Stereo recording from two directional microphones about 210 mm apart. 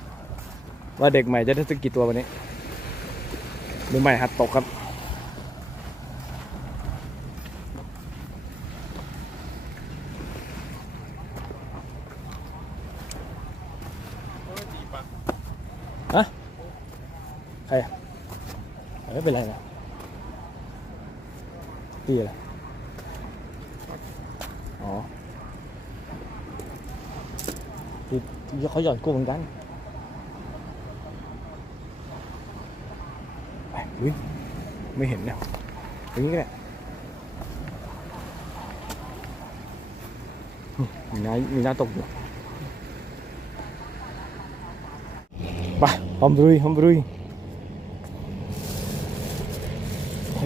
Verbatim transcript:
ว่าเด็กใหม่จะได้สักกี่ตัววันนี้มือใหม่หัดตกครับฮะใครไม่เป็นไรนะตีอะไรอ๋อที่เขาหย่อนกุ้งเหมือนกันอุ้ยไม่เห็นเนี่ยอย่างนี้แหละมีน้ำมีน้ำตกอยู่ไปพร้อมลุยพร้อมลุย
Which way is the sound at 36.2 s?
15° left (ahead or behind).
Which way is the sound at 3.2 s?
50° left (ahead or behind).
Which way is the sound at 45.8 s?
15° right (ahead or behind).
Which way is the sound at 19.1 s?
20° left (ahead or behind).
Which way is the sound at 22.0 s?
15° left (ahead or behind).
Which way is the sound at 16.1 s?
10° left (ahead or behind).